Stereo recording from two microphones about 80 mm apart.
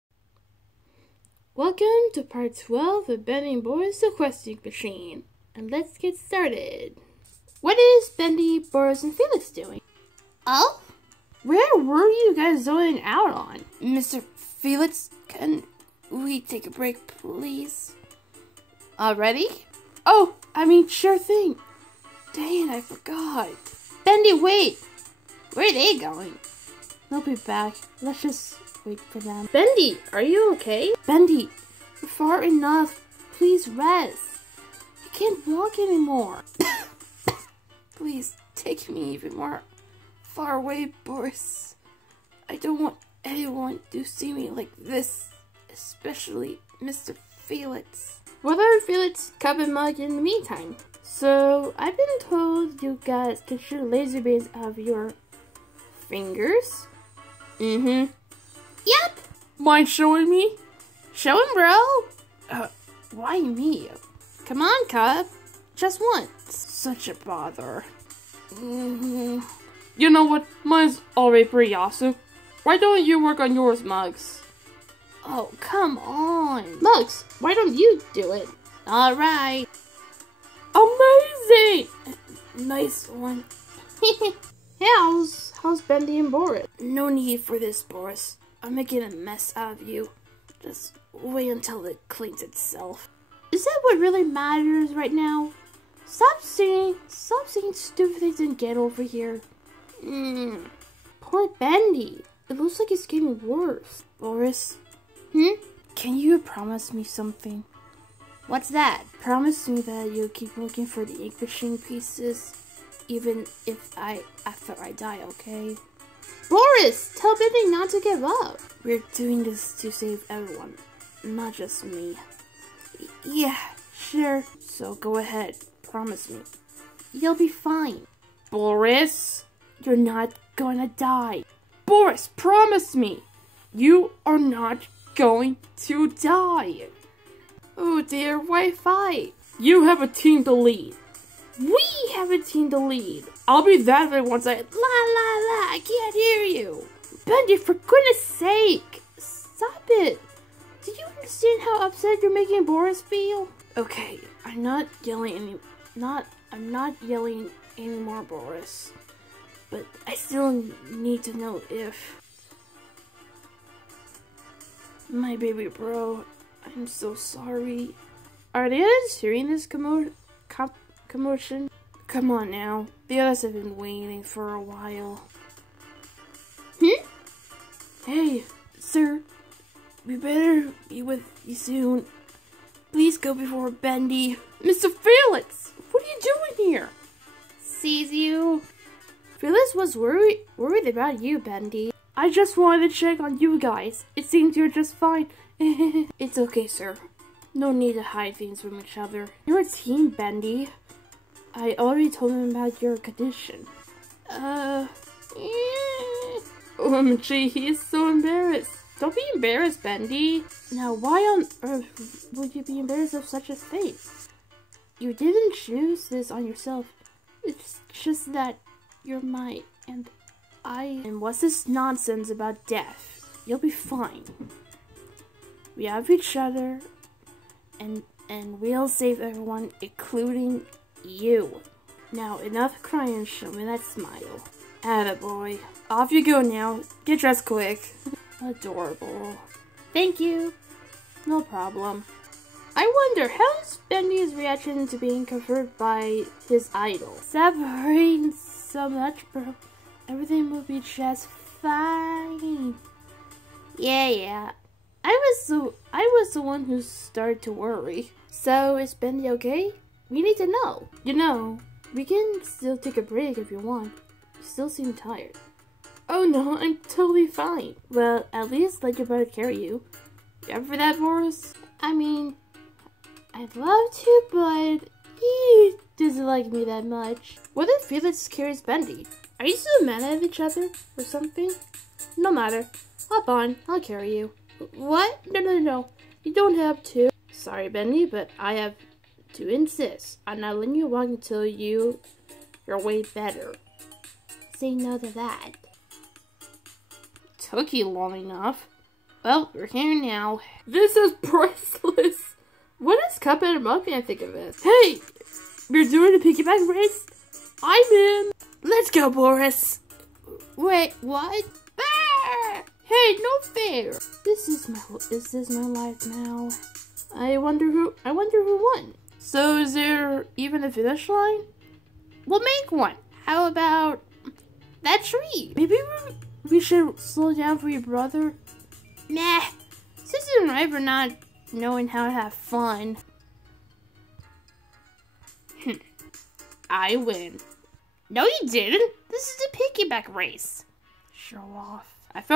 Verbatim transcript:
Welcome to part twelve of Bendy Boris the Questing Machine, and let's get started. What is Bendy, Boris, and Felix doing? Oh? Where were you guys going out on? Mister Felix, can we take a break, please? Already? Oh, I mean, sure thing. Dang, I forgot. Bendy, wait! Where are they going? They'll be back. Let's just wait for them. Bendy, are you okay? Bendy, you're far enough. Please rest. You can't walk anymore. Please, take me even more far away, Boris. I don't want anyone to see me like this, especially Mister Felix. What about Felix, Cup and Mug in the meantime? So, I've been told you guys can shoot laser beams out of your fingers. Mm-hmm. Yep. Mind showing me? Show him, bro. Uh, why me? Come on, Cup. Just once. Such a bother. Mm-hmm. You know what? Mine's already pretty awesome. Why don't you work on yours, Mugs? Oh, come on. Mugs, why don't you do it? Alright. Amazing! Nice one. Hey, how's, how's Bendy and Boris? No need for this, Boris. I'm making a mess out of you. Just wait until it cleans itself. Is that what really matters right now? Stop saying, stop saying stupid things and get over here. Mm. Poor Bendy. It looks like it's getting worse. Boris? Hmm? Can you promise me something? What's that? Promise me that you'll keep looking for the ink machine pieces, even if I, after I die, okay? Boris, tell Bendy not to give up. We're doing this to save everyone, not just me. Y yeah, sure. So go ahead, promise me. You'll be fine. Boris, you're not gonna die. Boris, promise me. You are not going to die. Oh dear, why fight? You have a team to lead. We have a team to lead. I'll be that way once I- La la la, I can't hear you. Bendy, for goodness sake. Stop it. Do you understand how upset you're making Boris feel? Okay, I'm not yelling any- Not- I'm not yelling anymore, Boris. But I still need to know if... My baby bro, I'm so sorry. Are the others hearing this commo com commotion? Come on now. The others have been waiting for a while. Hmm? Hey, sir. We better be with you soon. Please go before Bendy. Mister Felix, what are you doing here? Sees you. Felix was worried worried about you, Bendy. I just wanted to check on you guys. It seems you're just fine. It's okay, sir. No need to hide things from each other. You're a team, Bendy. I already told him about your condition. Uh... Yeah. O M G, he is so embarrassed. Don't be embarrassed, Bendy. Now, why on earth would you be embarrassed of such a fate? You didn't choose this on yourself. It's just that you're my... and I... And what's this nonsense about death? You'll be fine. We have each other, and and we'll save everyone, including you. Now, enough crying and show me that smile. Attaboy. Off you go now. Get dressed quick. Adorable. Thank you. No problem. I wonder, how's Bendy's reaction to being confirmed by his idol? Stop worrying so much, bro. Everything will be just fine. Yeah, yeah. I was the I was the one who started to worry. So is Bendy okay? We need to know. You know, we can still take a break if you want. You still seem tired. Oh no, I'm totally fine. Well, at least let your brother carry you. You up for that, Boris? I mean, I'd love to, but he doesn't like me that much. What if Felix carries Bendy? Are you still mad at each other or something? No matter. Hop on, I'll carry you. What? No, no, no. You don't have to. Sorry, Bendy, but I have to insist. I'm not letting you walk until you, you're way better. Say no to that. Took you long enough. Well, we're here now. This is priceless. What does Cuphead and Mugman think of this? Hey! You're doing a piggyback race? I'm in! Let's go, Boris! Wait, what? Ah! Hey, no fair! This is my this is my life now. I wonder who I wonder who won. So is there even a finish line? We'll make one. How about that tree? Maybe we, we should slow down for your brother. Nah, this isn't right for not knowing how to have fun. Hm. I win. No, you didn't. This is a piggyback race. Show off.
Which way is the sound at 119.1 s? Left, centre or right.
Centre.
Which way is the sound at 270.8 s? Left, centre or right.
Centre.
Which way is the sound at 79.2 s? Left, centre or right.
Centre.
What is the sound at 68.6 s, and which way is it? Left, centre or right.
Music, centre.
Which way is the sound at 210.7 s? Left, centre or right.
Centre.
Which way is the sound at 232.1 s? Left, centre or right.
Centre.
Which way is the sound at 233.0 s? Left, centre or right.
Centre.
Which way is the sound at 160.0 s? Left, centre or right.
Centre.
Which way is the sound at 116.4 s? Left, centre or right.
Centre.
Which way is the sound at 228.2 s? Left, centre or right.
Centre.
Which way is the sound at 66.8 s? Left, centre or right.
Right.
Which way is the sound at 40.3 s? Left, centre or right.
Centre.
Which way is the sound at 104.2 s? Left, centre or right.
Centre.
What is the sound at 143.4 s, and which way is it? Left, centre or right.
A child's voice, centre.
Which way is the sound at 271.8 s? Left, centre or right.
Centre.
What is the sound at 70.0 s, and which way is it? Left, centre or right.
Speech, centre.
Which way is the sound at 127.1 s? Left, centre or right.
Right.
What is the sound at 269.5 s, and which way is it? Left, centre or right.
Music, centre.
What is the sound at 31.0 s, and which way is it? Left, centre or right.
A woman's voice, centre.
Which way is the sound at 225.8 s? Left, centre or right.
Centre.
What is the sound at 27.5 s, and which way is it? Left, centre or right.
A woman's voice, centre.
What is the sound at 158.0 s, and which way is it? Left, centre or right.
Speech, centre.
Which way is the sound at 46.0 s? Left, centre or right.
Centre.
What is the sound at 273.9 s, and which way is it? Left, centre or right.
Music, centre.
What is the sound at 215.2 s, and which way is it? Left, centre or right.
A woman's voice, centre.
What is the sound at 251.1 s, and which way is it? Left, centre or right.
Child singing, centre.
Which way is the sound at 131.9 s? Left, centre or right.
Centre.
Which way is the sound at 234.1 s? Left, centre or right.
Centre.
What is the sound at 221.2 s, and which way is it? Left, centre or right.
Speech, centre.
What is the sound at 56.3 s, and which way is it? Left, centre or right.
A woman's voice, centre.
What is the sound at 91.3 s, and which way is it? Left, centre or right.
Speech, centre.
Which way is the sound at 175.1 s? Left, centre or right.
Centre.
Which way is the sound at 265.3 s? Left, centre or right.
Centre.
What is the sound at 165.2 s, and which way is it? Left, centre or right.
Speech, centre.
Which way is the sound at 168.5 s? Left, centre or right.
Centre.